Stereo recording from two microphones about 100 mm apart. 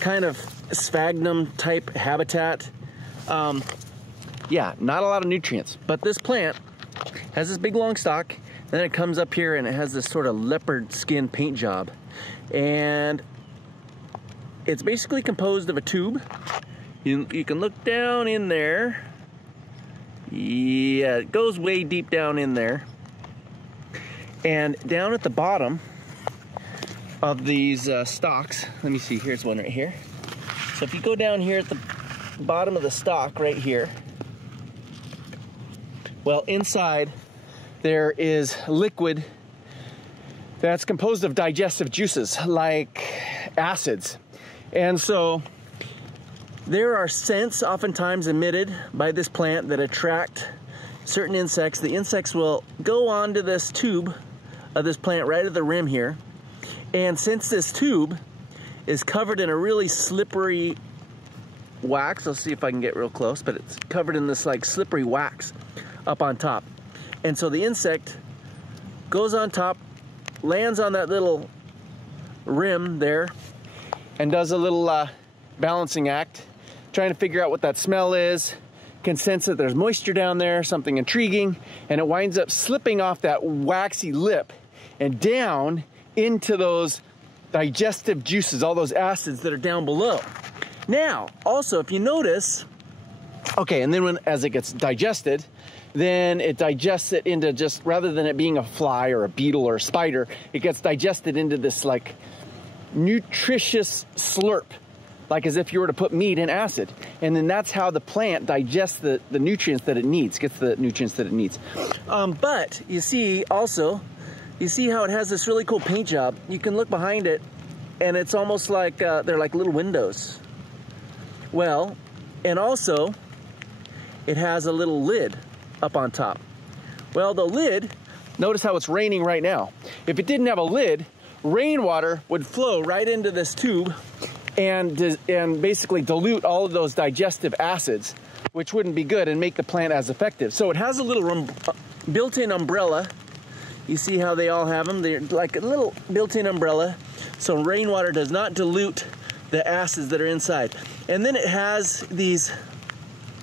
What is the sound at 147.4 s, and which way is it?
Speech, 40° right (ahead or behind).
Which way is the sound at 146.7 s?
65° right (ahead or behind).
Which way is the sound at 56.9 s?
25° right (ahead or behind).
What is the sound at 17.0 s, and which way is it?
Speech, 5° right (ahead or behind).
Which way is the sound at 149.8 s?
35° right (ahead or behind).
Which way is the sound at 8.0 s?
15° right (ahead or behind).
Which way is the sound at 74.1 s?
10° right (ahead or behind).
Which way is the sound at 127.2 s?
65° right (ahead or behind).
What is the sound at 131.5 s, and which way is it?
Speech, 5° right (ahead or behind).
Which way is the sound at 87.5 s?
Centre (ahead or behind).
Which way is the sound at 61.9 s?
15° right (ahead or behind).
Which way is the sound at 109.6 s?
15° right (ahead or behind).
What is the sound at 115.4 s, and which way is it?
Speech, 70° right (ahead or behind).